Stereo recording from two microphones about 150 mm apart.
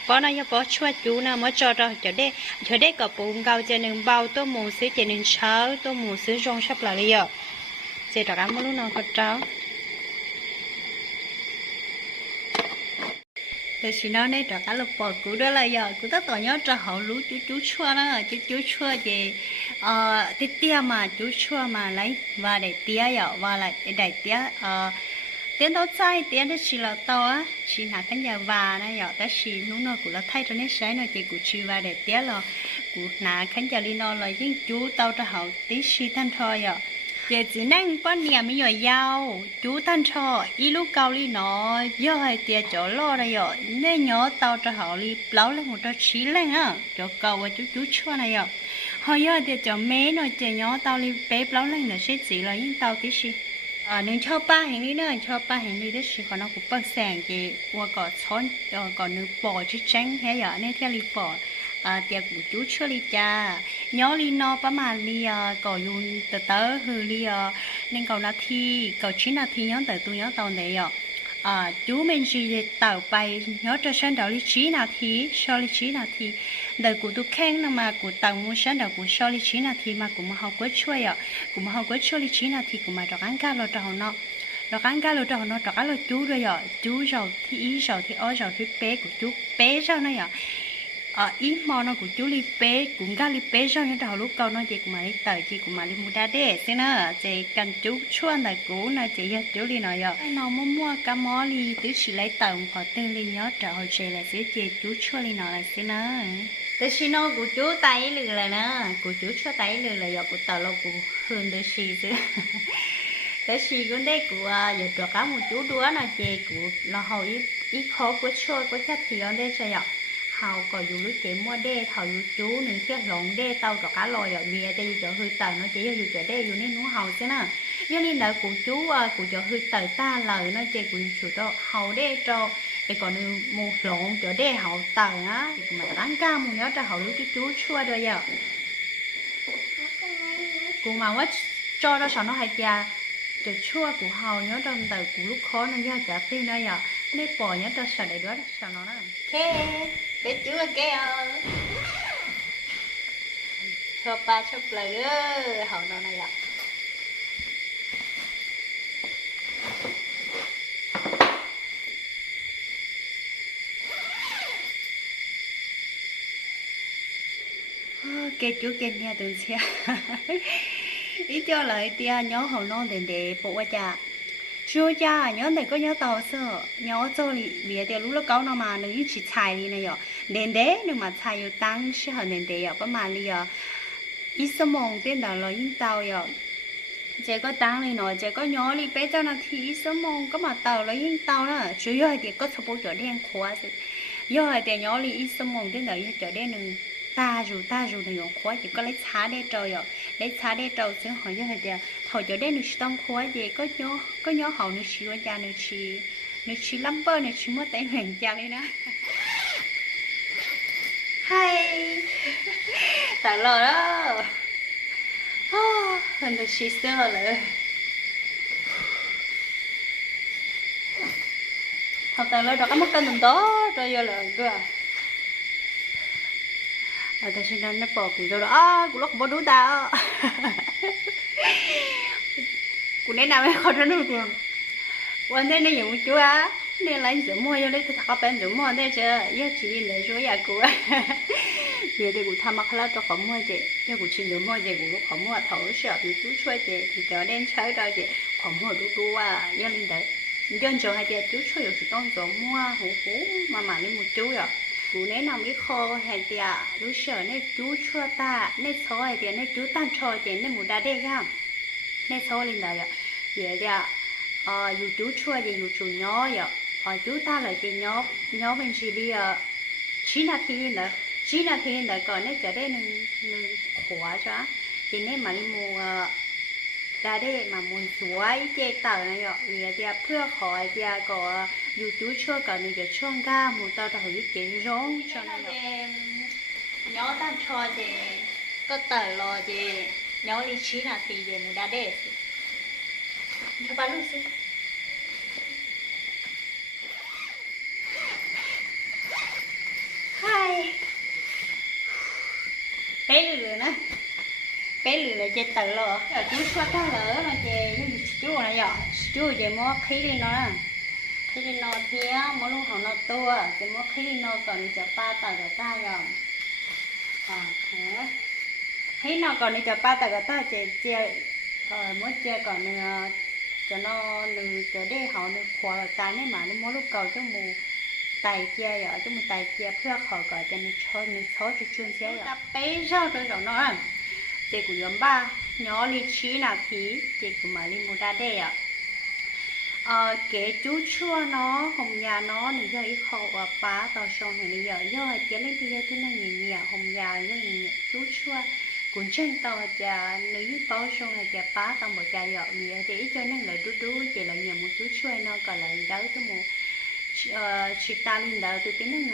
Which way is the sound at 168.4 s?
Centre (ahead or behind).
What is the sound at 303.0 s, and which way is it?
Speech, 15° left (ahead or behind).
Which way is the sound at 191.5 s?
Centre (ahead or behind).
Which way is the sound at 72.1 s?
15° left (ahead or behind).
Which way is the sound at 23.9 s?
10° left (ahead or behind).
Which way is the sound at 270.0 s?
10° left (ahead or behind).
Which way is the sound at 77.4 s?
10° left (ahead or behind).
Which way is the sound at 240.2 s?
10° left (ahead or behind).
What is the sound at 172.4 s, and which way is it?
Speech, 15° left (ahead or behind).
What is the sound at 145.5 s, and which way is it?
Speech, 10° left (ahead or behind).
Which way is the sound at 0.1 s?
Centre (ahead or behind).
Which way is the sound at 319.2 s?
10° left (ahead or behind).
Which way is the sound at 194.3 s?
5° left (ahead or behind).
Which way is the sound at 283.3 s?
10° left (ahead or behind).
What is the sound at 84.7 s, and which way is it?
Speech, 10° left (ahead or behind).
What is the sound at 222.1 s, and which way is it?
Speech, 10° left (ahead or behind).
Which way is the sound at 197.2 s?
5° left (ahead or behind).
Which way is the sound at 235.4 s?
15° left (ahead or behind).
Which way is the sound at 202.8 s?
15° left (ahead or behind).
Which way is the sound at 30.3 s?
5° left (ahead or behind).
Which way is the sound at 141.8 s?
10° left (ahead or behind).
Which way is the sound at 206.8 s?
5° left (ahead or behind).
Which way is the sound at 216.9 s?
10° right (ahead or behind).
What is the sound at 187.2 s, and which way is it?
Speech, centre (ahead or behind).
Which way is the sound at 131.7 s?
10° left (ahead or behind).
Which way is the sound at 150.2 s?
Centre (ahead or behind).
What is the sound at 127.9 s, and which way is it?
Speech, 10° left (ahead or behind).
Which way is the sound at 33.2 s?
10° left (ahead or behind).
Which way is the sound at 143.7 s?
10° left (ahead or behind).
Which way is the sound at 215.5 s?
5° left (ahead or behind).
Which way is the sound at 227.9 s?
10° left (ahead or behind).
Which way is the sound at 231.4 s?
Centre (ahead or behind).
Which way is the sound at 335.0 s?
10° left (ahead or behind).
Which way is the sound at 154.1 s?
5° right (ahead or behind).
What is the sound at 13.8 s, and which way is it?
Speech, 10° left (ahead or behind).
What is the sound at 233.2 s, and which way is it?
Speech, 10° left (ahead or behind).